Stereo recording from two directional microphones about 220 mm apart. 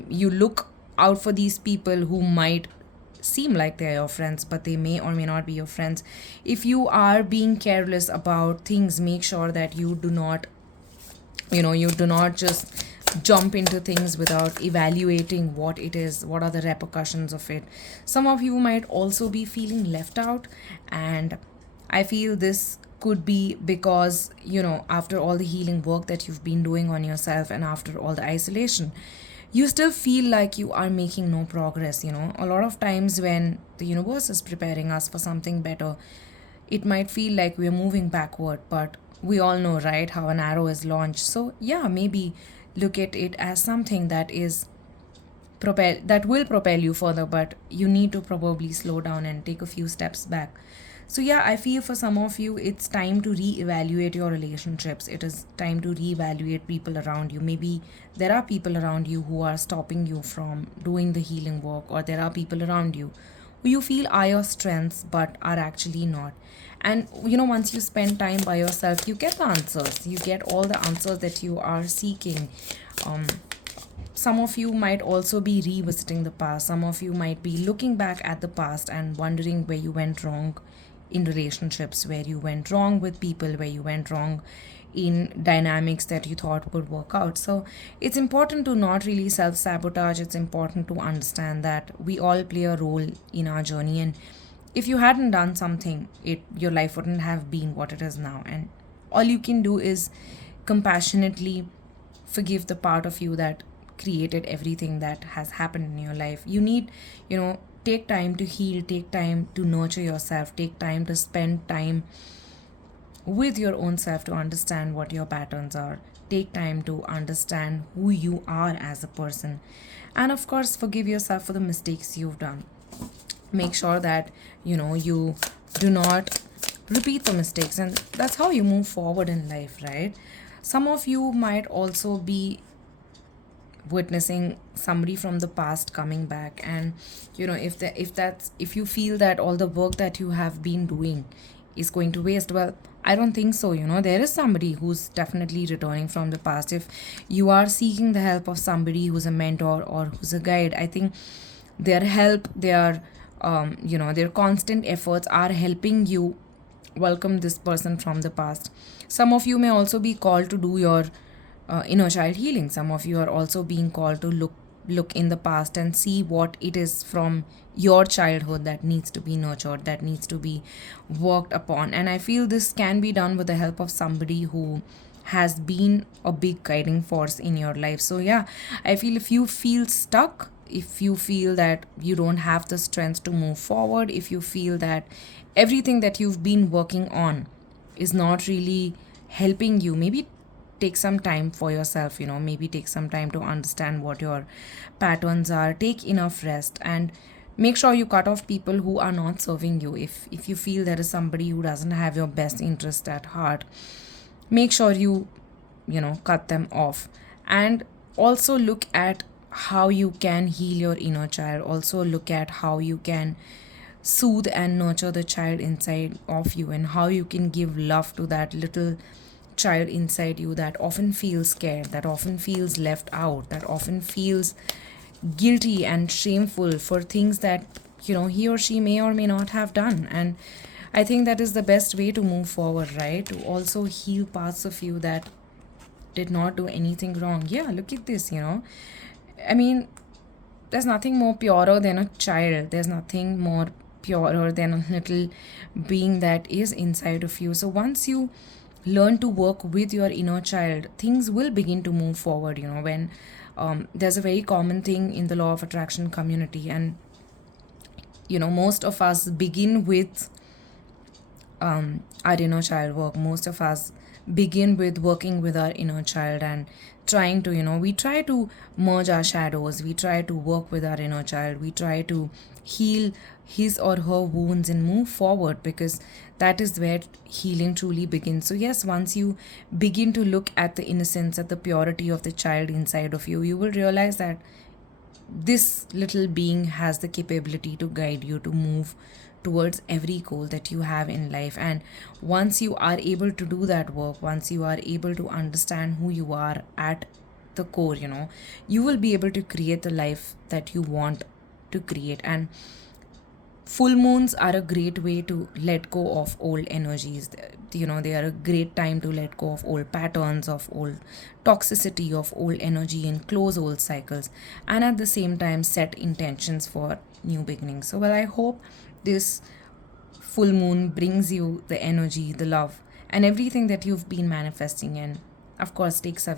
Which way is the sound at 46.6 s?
50° left (ahead or behind).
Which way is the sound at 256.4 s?
50° left (ahead or behind).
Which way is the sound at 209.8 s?
50° left (ahead or behind).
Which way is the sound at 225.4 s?
50° left (ahead or behind).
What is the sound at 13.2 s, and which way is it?
Speech, 45° left (ahead or behind).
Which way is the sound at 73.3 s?
25° left (ahead or behind).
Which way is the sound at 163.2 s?
50° left (ahead or behind).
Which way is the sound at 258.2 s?
50° left (ahead or behind).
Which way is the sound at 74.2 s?
50° left (ahead or behind).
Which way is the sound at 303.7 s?
50° left (ahead or behind).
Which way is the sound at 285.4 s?
50° left (ahead or behind).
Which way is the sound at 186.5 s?
50° left (ahead or behind).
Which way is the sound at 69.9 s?
50° left (ahead or behind).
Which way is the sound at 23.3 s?
50° left (ahead or behind).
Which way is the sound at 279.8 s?
50° left (ahead or behind).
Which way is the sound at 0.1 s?
50° left (ahead or behind).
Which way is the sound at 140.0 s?
50° left (ahead or behind).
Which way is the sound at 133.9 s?
50° left (ahead or behind).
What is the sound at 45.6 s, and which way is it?
Speech, 50° left (ahead or behind).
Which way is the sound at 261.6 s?
50° left (ahead or behind).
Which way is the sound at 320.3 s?
50° left (ahead or behind).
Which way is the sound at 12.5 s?
25° left (ahead or behind).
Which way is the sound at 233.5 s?
50° left (ahead or behind).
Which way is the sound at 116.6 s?
50° left (ahead or behind).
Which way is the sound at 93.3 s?
50° left (ahead or behind).